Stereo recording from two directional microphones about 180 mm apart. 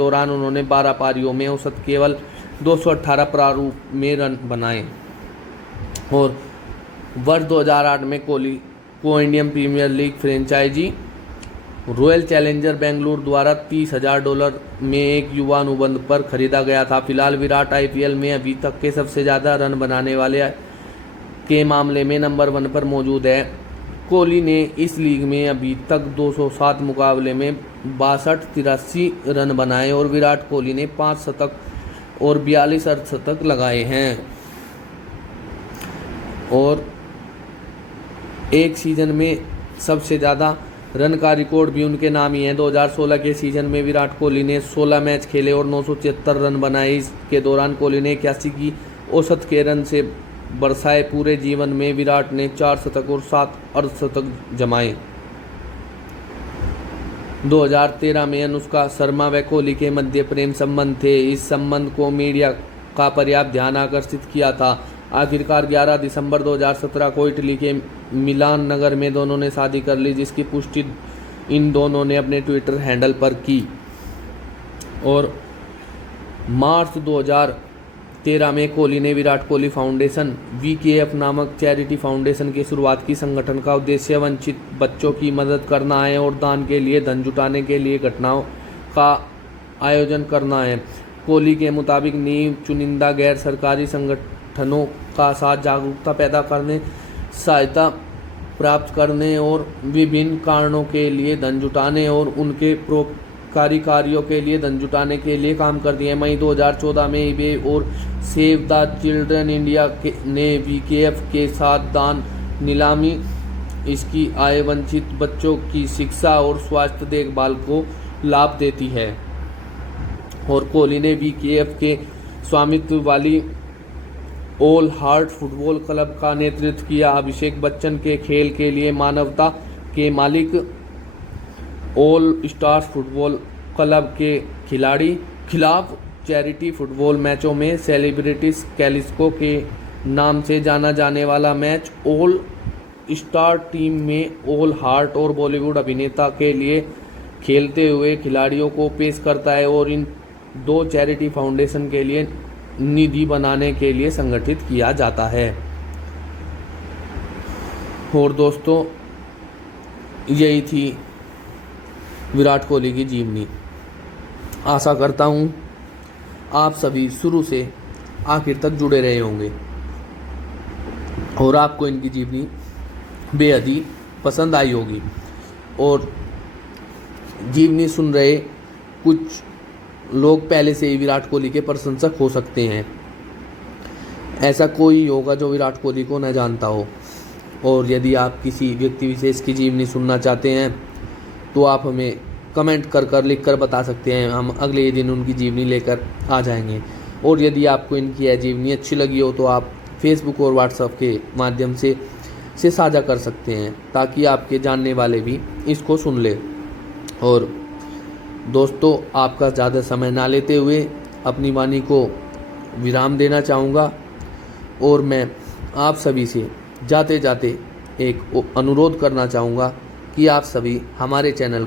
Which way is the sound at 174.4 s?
20° left (ahead or behind).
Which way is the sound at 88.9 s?
35° left (ahead or behind).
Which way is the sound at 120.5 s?
35° left (ahead or behind).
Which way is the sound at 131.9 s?
35° left (ahead or behind).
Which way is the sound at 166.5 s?
30° left (ahead or behind).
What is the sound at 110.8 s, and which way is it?
A man's voice, 35° left (ahead or behind).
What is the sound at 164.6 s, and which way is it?
A man's voice, 25° left (ahead or behind).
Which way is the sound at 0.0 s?
30° left (ahead or behind).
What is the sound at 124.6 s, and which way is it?
A man's voice, 30° left (ahead or behind).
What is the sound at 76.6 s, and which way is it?
A man's voice, 35° left (ahead or behind).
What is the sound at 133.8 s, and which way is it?
Speech, 35° left (ahead or behind).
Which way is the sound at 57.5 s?
35° left (ahead or behind).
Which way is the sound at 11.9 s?
30° left (ahead or behind).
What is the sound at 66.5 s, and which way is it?
A man's voice, 30° left (ahead or behind).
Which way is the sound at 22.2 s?
35° left (ahead or behind).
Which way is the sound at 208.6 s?
20° left (ahead or behind).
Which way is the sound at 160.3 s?
35° left (ahead or behind).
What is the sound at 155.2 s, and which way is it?
A man's voice, 35° left (ahead or behind).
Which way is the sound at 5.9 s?
40° left (ahead or behind).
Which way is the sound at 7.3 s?
35° left (ahead or behind).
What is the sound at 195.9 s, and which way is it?
A man's voice, 25° left (ahead or behind).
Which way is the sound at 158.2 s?
35° left (ahead or behind).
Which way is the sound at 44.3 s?
30° left (ahead or behind).